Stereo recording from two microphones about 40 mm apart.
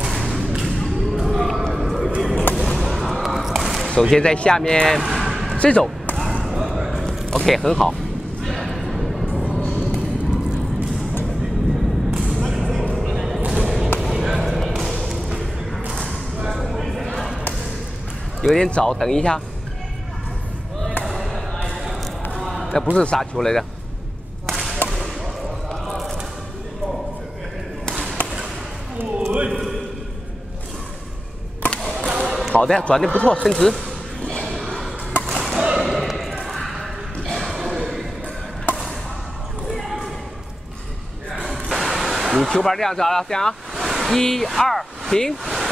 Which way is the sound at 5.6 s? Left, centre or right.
Centre.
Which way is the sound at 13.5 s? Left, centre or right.
Centre.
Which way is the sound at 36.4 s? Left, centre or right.
Centre.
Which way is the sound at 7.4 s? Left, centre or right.
Centre.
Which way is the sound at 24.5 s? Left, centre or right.
Centre.